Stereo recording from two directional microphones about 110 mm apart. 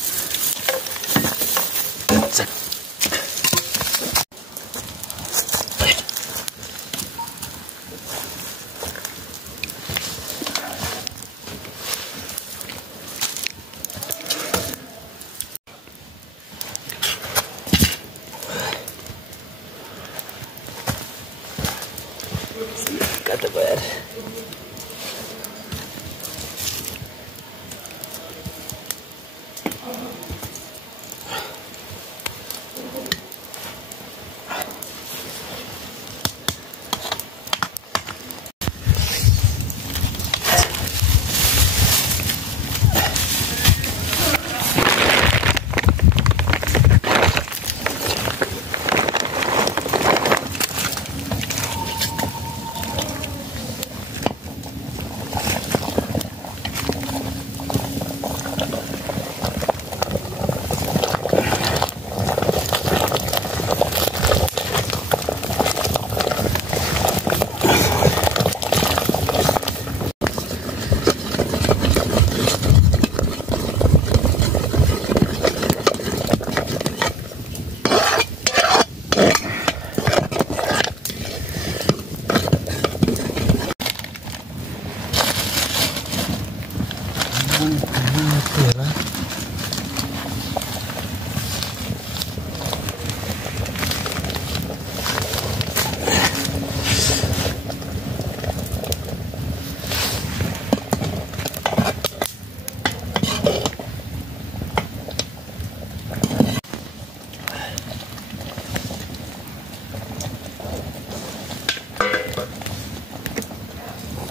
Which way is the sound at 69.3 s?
Centre (ahead or behind).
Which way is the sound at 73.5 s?
5° left (ahead or behind).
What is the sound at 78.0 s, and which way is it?
Stir, 10° left (ahead or behind).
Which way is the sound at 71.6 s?
10° right (ahead or behind).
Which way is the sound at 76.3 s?
Centre (ahead or behind).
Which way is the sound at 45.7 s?
10° right (ahead or behind).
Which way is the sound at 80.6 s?
5° right (ahead or behind).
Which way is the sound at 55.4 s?
25° right (ahead or behind).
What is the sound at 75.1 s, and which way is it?
Horse, centre (ahead or behind).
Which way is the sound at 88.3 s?
20° right (ahead or behind).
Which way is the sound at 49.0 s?
40° right (ahead or behind).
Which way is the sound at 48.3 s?
25° right (ahead or behind).